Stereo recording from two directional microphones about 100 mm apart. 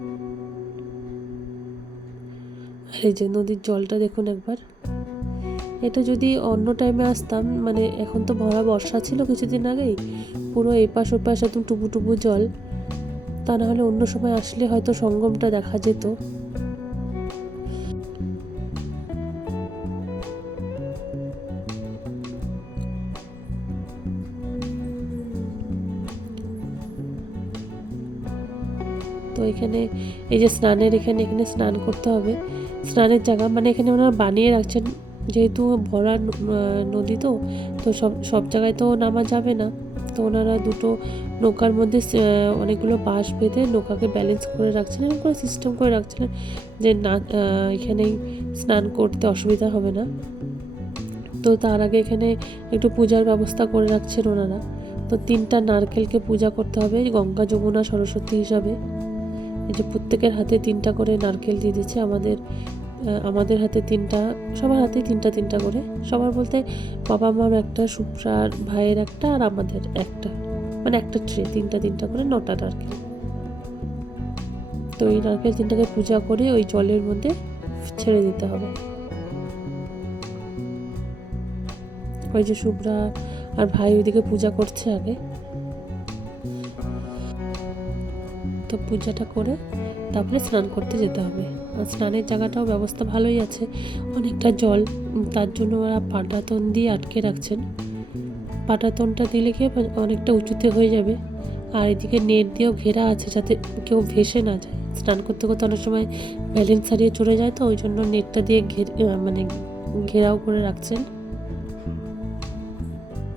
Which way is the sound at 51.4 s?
50° right (ahead or behind).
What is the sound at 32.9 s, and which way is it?
Music, 55° right (ahead or behind).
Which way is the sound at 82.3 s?
45° right (ahead or behind).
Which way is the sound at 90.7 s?
50° right (ahead or behind).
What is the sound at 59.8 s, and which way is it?
A woman's voice, 50° right (ahead or behind).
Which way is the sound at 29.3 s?
55° right (ahead or behind).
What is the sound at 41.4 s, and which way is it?
Speech, 55° right (ahead or behind).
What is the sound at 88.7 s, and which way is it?
Speech, 55° right (ahead or behind).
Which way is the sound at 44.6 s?
55° right (ahead or behind).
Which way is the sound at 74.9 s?
50° right (ahead or behind).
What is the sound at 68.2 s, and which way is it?
Speech, 45° right (ahead or behind).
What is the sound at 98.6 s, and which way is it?
A woman's voice, 55° right (ahead or behind).